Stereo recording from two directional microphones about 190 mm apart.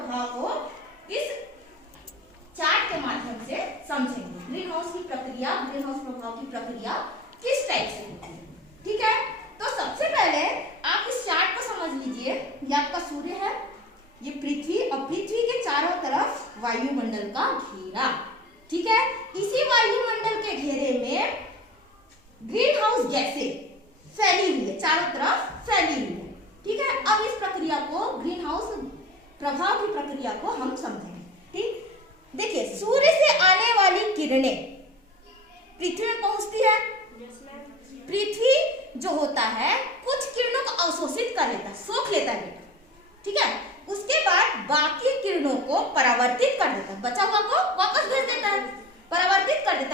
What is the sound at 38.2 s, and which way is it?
A woman's voice, 30° right (ahead or behind).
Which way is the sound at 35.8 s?
35° right (ahead or behind).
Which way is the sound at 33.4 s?
30° right (ahead or behind).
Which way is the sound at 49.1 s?
25° right (ahead or behind).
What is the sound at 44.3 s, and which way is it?
A woman's voice, 30° right (ahead or behind).